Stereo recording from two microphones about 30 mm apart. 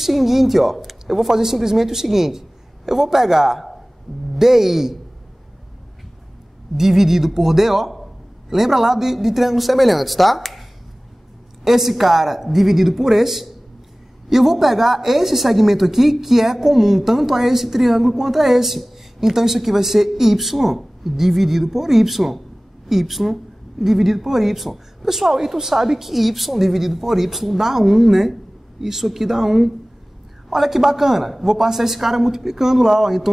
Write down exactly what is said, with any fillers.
Seguinte, ó, eu vou fazer simplesmente o seguinte, eu vou pegar D I dividido por D O, lembra lá de, de triângulos semelhantes, tá? Esse cara dividido por esse, e eu vou pegar esse segmento aqui, que é comum tanto a esse triângulo quanto a esse. Então isso aqui vai ser Y dividido por Y, Y dividido por Y. Pessoal, e tu sabe que Y dividido por Y dá um, né? Isso aqui dá um. Olha que bacana, vou passar esse cara multiplicando lá, ó. Então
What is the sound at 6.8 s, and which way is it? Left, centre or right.
A woman's voice, centre.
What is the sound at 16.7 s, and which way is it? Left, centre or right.
Speech, centre.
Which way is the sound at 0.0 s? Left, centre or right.
Centre.